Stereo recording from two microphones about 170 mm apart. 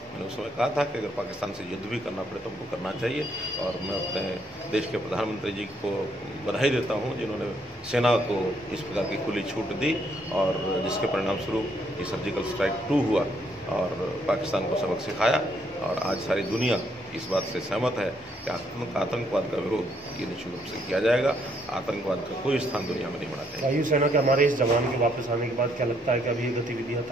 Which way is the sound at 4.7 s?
5° right (ahead or behind).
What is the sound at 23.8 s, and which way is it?
Speech, 50° right (ahead or behind).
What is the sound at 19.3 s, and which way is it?
Speech, 5° right (ahead or behind).